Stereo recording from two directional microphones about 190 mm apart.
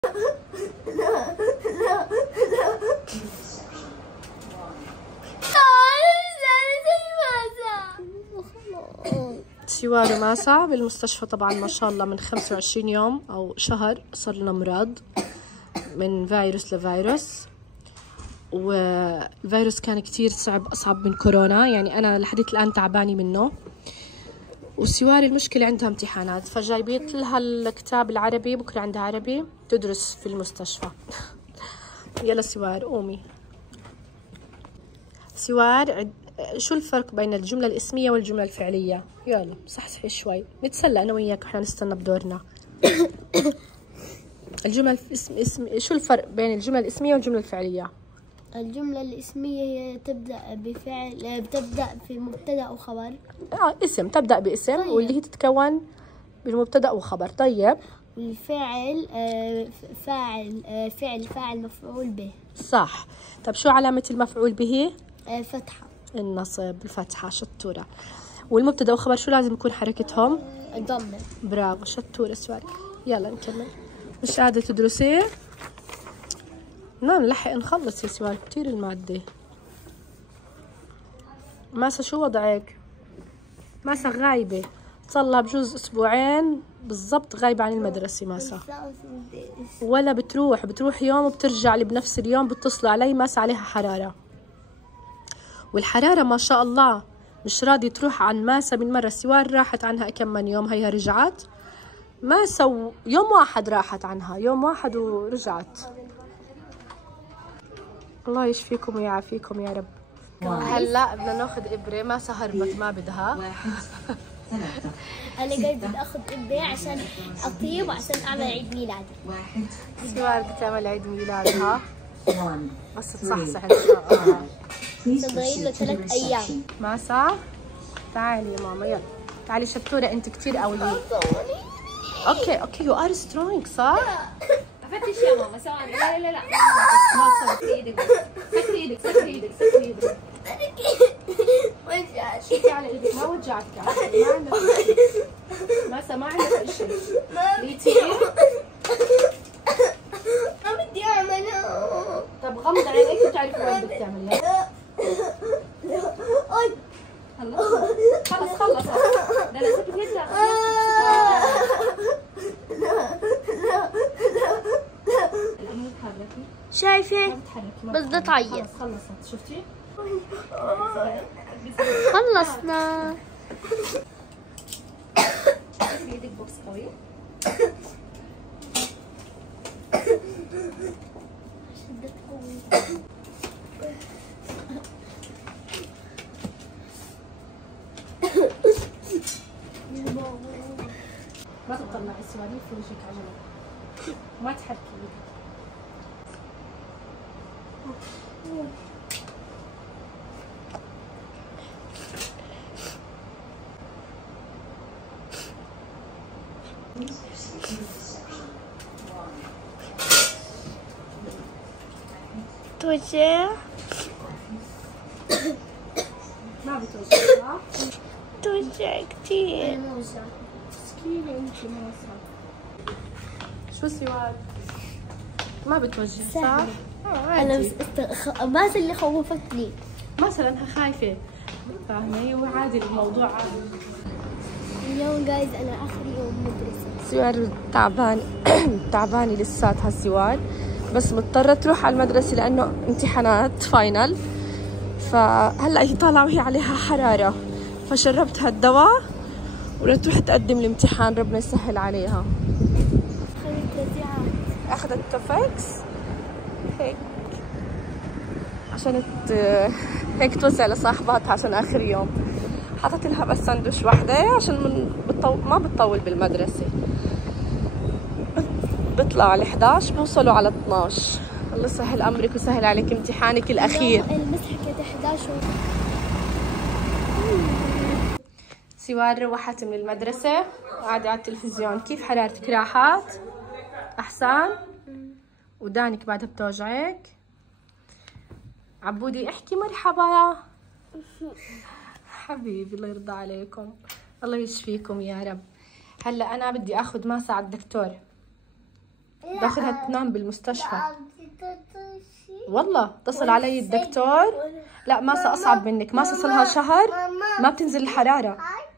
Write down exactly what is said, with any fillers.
سواري ماسة بالمستشفى طبعا ما شاء الله من خمسة وعشرين يوم أو شهر صار لنا مرض من فيروس لفيروس، والفيروس كان كتير صعب، أصعب من كورونا، يعني أنا لحد الآن تعباني منه. وسواري المشكلة عندها امتحانات، فجايبيت لها الكتاب العربي، بكرة عندها عربي تدرس في المستشفى. يلا سوار قومي. سوار شو الفرق بين الجملة الاسمية والجملة الفعلية؟ يلا صحصحي شوي، نتسلى أنا وياك وإحنا نستنى بدورنا. الجملة الاسم اسم شو الفرق بين الجملة الاسمية والجملة الفعلية؟ الجملة الاسمية هي تبدأ بفعل، بتبدأ في مبتدأ وخبر. اه اسم، تبدأ باسم. طيب. واللي هي تتكون بالمبتدأ وخبر. طيب. والفعل فاعل فعل فاعل مفعول به. صح. طب شو علامة المفعول به؟ فتحة. النصب، الفتحة، شطورة. والمبتدأ وخبر شو لازم يكون حركتهم؟ الضمة. برافو، شطورة سواري. يلا نكمل. مش قاعدة تدرسي؟ نعم نلحق نخلص يا سواري، كتير المادة. ماسة شو وضعك؟ ماسة غايبة، صار لها بجوز أسبوعين بالضبط غايبة عن المدرسة ماسة. ولا بتروح، بتروح يوم وبترجع لي بنفس اليوم، بتصلوا علي ماسة عليها حرارة. والحرارة ما شاء الله مش راضية تروح عن ماسة من مرة. سوار راحت عنها كم من يوم، هيها رجعت. ماسة يوم واحد راحت عنها، يوم واحد ورجعت. الله يشفيكم ويعافيكم يا رب. هلا بدنا ناخذ ابره، ماسة هربت ما بدها. انا جاي بدي اخذ ابره عشان اطيب وعشان اعمل عيد ميلادي. سوار بتعمل عيد ميلادها بس تصحصح ان شاء الله. تضيل له ثلاث ايام. ماسة تعالي يا ماما، يلا تعالي شطورة، انت كثير قوية. اوكي اوكي يو ار سترونج صح؟ فتش يا ماما ثواني. لا لا لا ما صرت ايدك، سكري ايدك سكري ايدك سكري ايدك. وجعت. شوفي على ايدك ما وجعتك، ما عندك ماسة، ما عندك شيء. ريتي ما بدي اعملها. طب غمض عينيك وتعرفي وين بدك تعمليها. خلص خلص لا لا سيبي بيدها. الآن ما بتحركي. شايفة؟ ما بتحركي. بس بدها تعيط. خلصت شفتي؟ خلصنا. بيدك بوكس قوي. شدت قوي. ما تطلعي السواليف في وجهك عجلة. ما تحركي ايدك. توجع؟ ما بتوجع صح؟ توجع كتير. مسكينة انتي موسى. شو سواد؟ ما بتوجع صح؟ اه انا بس است... ما اللي خوفتني. مثلا انها خايفة فاهمة وعادي الموضوع عادي. اليوم جايز انا اخر يوم مدرسة. سواد تعبان تعبانة لساتها سواد بس مضطرة تروح على المدرسة لأنه امتحانات فاينل. فهلا هي طالعة وهي عليها حرارة فشربتها الدواء ولتروح تقدم الامتحان ربنا يسهل عليها. أخذت كفكس هيك عشان ت... هيك توزع لصاحباتها عشان آخر يوم. حطت لها بس سندوش واحدة عشان من بتطول... ما بتطول بالمدرسة. بطلع على إحدى عشر بوصلوا على اثنعش. الله يسهل أمرك ويسهل عليك امتحانك الأخير. المسحة إحدى عشر. سواد روحت من المدرسة وقاعدة على التلفزيون. كيف حرارتك راحت؟ أحسن؟ ودانك بعدها بتوجعك؟ عبودي احكي مرحبا. حبيبي الله يرضى عليكم الله يشفيكم يا رب. هلا أنا بدي آخذ ماسة على الدكتور باخذها تنام بالمستشفى. والله اتصل علي الدكتور. لا ماسة أصعب منك. ماسة صلها شهر ما بتنزل الحرارة.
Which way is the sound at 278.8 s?
5° left (ahead or behind).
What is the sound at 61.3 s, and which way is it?
A woman's voice, 5° left (ahead or behind).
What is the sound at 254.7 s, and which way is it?
A woman's voice, 20° left (ahead or behind).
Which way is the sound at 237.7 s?
20° left (ahead or behind).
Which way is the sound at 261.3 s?
15° left (ahead or behind).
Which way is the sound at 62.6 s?
30° left (ahead or behind).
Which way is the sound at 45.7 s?
30° left (ahead or behind).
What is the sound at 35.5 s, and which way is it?
A woman's voice, 40° left (ahead or behind).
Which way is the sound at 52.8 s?
10° left (ahead or behind).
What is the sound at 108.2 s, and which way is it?
A woman's voice, 10° left (ahead or behind).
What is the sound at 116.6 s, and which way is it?
A woman's voice, 35° left (ahead or behind).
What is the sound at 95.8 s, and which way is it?
A woman's voice, 40° left (ahead or behind).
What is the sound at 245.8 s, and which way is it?
A woman's voice, 40° left (ahead or behind).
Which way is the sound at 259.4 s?
15° left (ahead or behind).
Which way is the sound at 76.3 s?
40° left (ahead or behind).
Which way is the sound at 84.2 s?
35° left (ahead or behind).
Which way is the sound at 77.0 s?
40° left (ahead or behind).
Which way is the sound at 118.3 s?
5° left (ahead or behind).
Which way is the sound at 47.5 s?
20° left (ahead or behind).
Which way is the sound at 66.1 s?
30° left (ahead or behind).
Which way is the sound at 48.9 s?
35° left (ahead or behind).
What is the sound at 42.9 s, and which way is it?
Cough, 40° left (ahead or behind).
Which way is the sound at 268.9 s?
10° left (ahead or behind).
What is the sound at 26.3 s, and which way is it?
A woman's voice, 40° left (ahead or behind).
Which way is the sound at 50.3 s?
5° left (ahead or behind).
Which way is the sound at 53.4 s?
25° left (ahead or behind).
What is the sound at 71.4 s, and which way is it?
A woman's voice, 35° left (ahead or behind).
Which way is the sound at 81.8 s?
30° left (ahead or behind).